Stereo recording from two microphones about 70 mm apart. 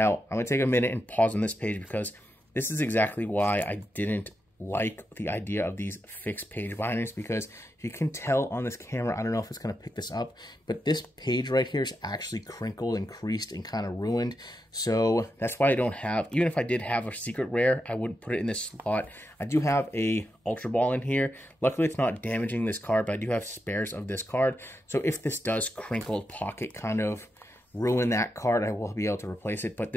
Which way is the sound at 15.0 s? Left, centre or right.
Left.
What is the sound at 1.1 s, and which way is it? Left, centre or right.
Speech, left.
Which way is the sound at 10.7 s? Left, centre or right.
Left.